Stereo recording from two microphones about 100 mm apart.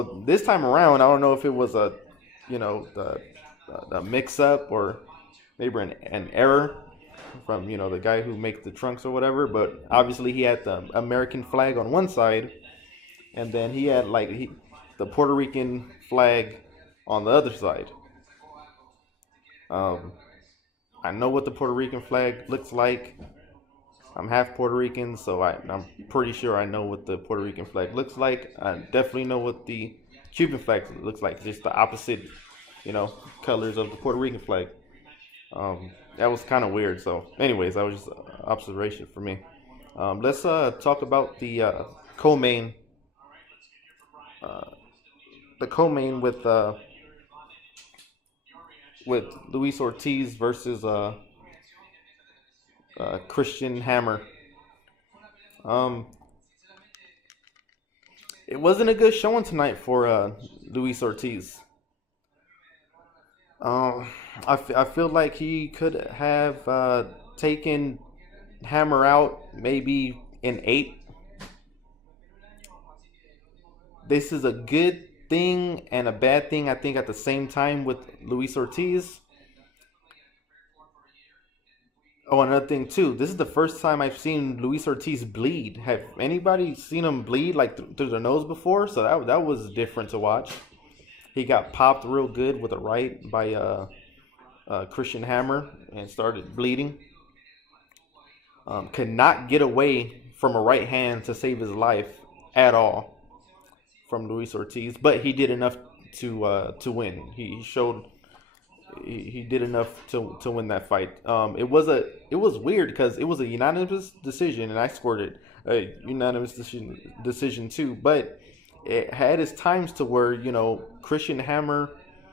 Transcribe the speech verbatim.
this time around, I don't know if it was a, you know, the, the mix-up or maybe an, an error from, you know, the guy who makes the trunks or whatever. But obviously he had the American flag on one side, and then he had like he, the Puerto Rican flag on the other side. Um, I know what the Puerto Rican flag looks like. I'm half Puerto Rican, so I, I'm pretty sure I know what the Puerto Rican flag looks like. I definitely know what the Cuban flag looks like. Just the opposite, you know, colors of the Puerto Rican flag. Um, that was kind of weird. So, anyways, that was just an observation for me. Um, let's uh, talk about the uh, co-main. Uh, the co-main with uh, with Luis Ortiz versus uh. Uh, Christian Hammer. Um, it wasn't a good showing tonight for uh, Luis Ortiz. Uh, I, f- I feel like he could have uh, taken Hammer out maybe in eight. This is a good thing and a bad thing, I think, at the same time with Luis Ortiz. Oh, another thing too. This is the first time I've seen Luis Ortiz bleed. Have anybody seen him bleed like th- through the nose before? So that that was different to watch. He got popped real good with a right by uh, uh, Christian Hammer and started bleeding. Um, could not get away from a right hand to save his life at all from Luis Ortiz, but he did enough to uh, to win. He showed. He did enough to to win that fight. Um, it was a it was weird because it was a unanimous decision, and I scored it a unanimous decision decision too. But it had its times to where, you know, Christian Hammer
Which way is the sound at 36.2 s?
35° left (ahead or behind).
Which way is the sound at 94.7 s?
30° left (ahead or behind).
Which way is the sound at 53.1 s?
25° left (ahead or behind).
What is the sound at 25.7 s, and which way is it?
Speech, 50° left (ahead or behind).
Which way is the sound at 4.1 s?
30° left (ahead or behind).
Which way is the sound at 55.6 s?
30° left (ahead or behind).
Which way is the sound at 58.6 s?
25° left (ahead or behind).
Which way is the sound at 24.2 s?
35° left (ahead or behind).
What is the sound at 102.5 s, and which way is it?
Speech, 30° left (ahead or behind).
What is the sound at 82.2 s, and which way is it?
Speech, 30° left (ahead or behind).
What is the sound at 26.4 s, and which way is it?
Speech, 30° left (ahead or behind).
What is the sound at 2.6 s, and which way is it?
Speech, 45° left (ahead or behind).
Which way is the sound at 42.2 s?
25° left (ahead or behind).